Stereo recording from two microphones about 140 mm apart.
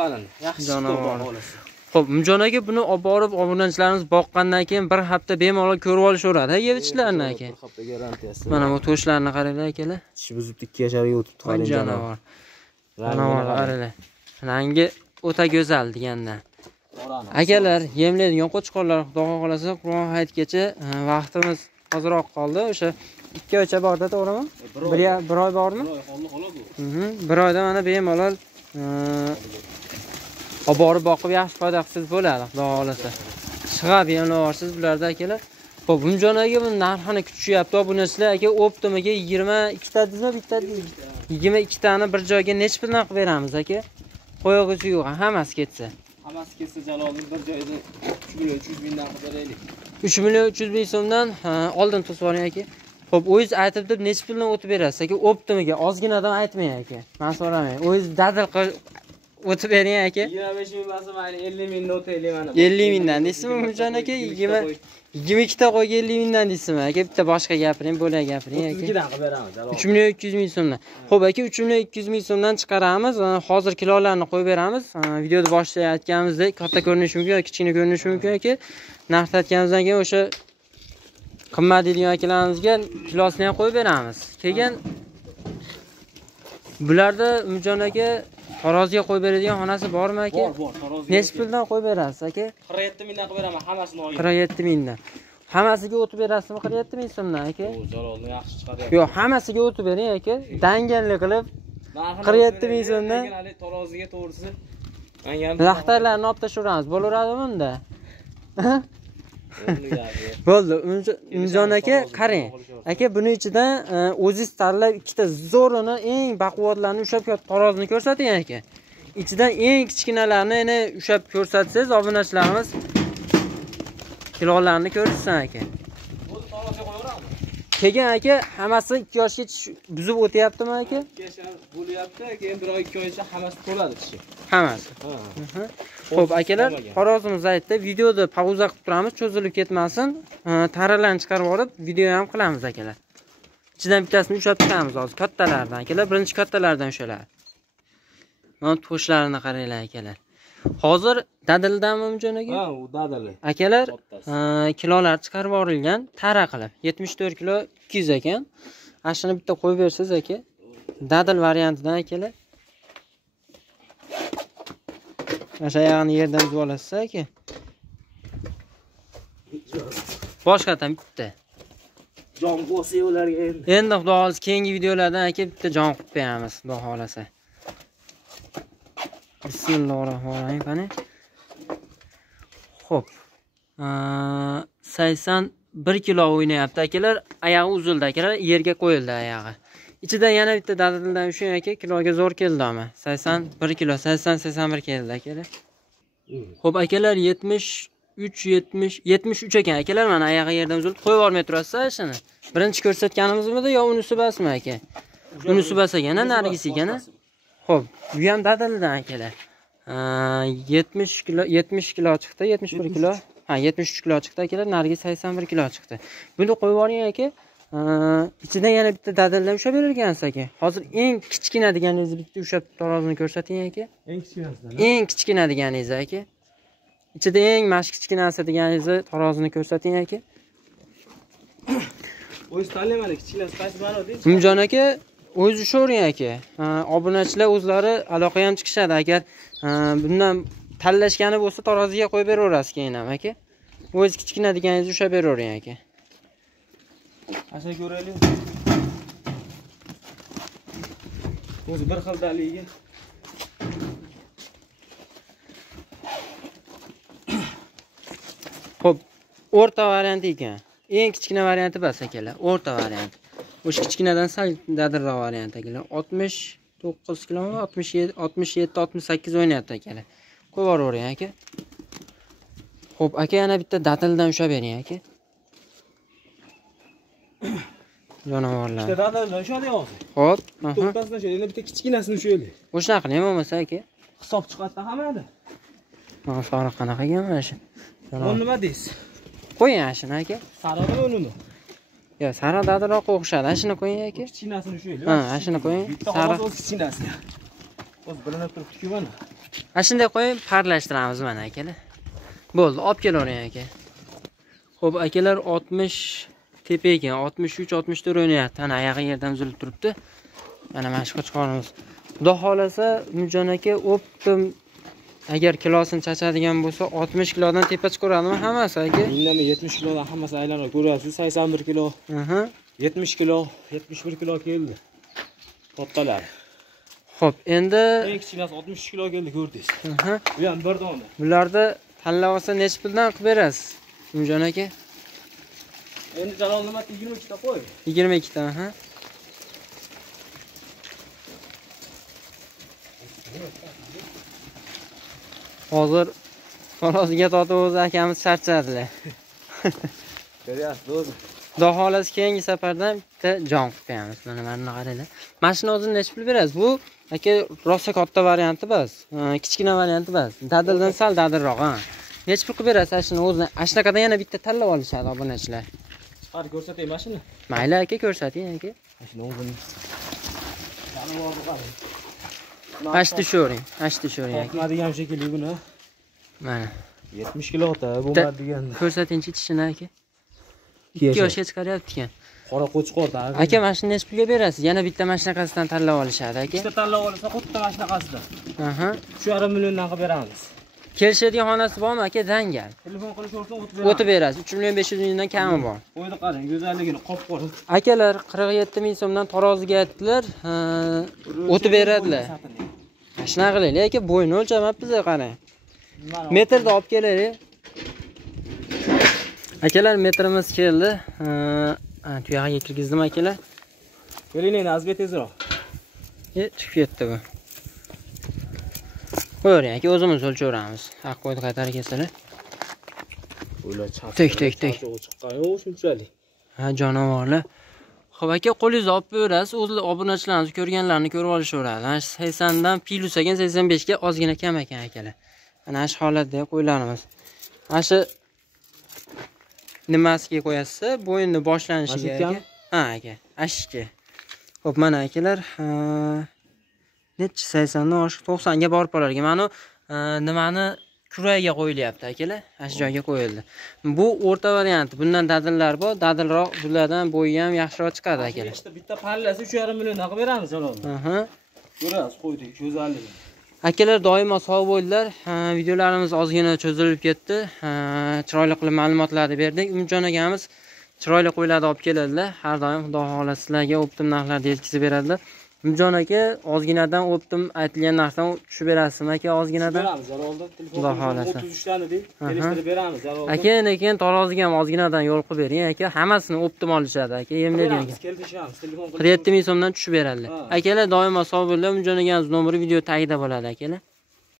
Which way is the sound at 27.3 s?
5° right (ahead or behind).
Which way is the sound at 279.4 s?
60° left (ahead or behind).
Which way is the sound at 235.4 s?
5° left (ahead or behind).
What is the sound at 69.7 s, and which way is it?
Speech, 5° right (ahead or behind).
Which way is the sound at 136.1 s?
Centre (ahead or behind).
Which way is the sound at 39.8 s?
20° right (ahead or behind).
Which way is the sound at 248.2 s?
15° right (ahead or behind).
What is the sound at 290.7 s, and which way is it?
Speech, 75° right (ahead or behind).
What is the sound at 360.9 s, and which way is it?
Speech, 5° right (ahead or behind).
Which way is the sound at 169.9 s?
10° right (ahead or behind).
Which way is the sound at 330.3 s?
90° right.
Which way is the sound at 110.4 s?
20° right (ahead or behind).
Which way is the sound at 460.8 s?
Centre (ahead or behind).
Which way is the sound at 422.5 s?
25° right (ahead or behind).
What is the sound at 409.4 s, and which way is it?
Speech, 15° left (ahead or behind).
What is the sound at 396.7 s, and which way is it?
Speech, 25° right (ahead or behind).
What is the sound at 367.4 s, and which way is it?
Speech, 10° right (ahead or behind).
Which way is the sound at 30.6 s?
15° right (ahead or behind).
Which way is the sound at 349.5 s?
10° right (ahead or behind).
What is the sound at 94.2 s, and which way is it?
A man's voice, 15° right (ahead or behind).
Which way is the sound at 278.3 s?
5° right (ahead or behind).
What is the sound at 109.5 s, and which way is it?
A man's voice, 10° right (ahead or behind).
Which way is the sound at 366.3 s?
40° left (ahead or behind).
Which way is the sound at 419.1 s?
20° left (ahead or behind).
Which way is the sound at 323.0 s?
45° right (ahead or behind).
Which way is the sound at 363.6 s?
Centre (ahead or behind).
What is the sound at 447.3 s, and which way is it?
Speech, 5° left (ahead or behind).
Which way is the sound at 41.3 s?
10° right (ahead or behind).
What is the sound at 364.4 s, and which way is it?
Speech, 30° left (ahead or behind).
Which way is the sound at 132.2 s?
90° right.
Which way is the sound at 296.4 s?
25° right (ahead or behind).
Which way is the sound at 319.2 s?
50° right (ahead or behind).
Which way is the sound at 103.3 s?
90° right.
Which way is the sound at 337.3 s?
25° left (ahead or behind).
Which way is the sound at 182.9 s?
15° right (ahead or behind).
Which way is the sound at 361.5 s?
5° left (ahead or behind).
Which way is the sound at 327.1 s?
10° right (ahead or behind).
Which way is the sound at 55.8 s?
25° right (ahead or behind).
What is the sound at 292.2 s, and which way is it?
Speech, 10° right (ahead or behind).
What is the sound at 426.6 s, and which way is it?
Speech, 5° left (ahead or behind).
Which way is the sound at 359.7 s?
30° left (ahead or behind).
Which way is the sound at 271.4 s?
35° right (ahead or behind).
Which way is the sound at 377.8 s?
20° left (ahead or behind).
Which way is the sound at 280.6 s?
10° left (ahead or behind).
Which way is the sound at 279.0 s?
45° left (ahead or behind).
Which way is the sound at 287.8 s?
20° right (ahead or behind).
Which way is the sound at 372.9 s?
10° right (ahead or behind).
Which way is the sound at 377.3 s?
5° left (ahead or behind).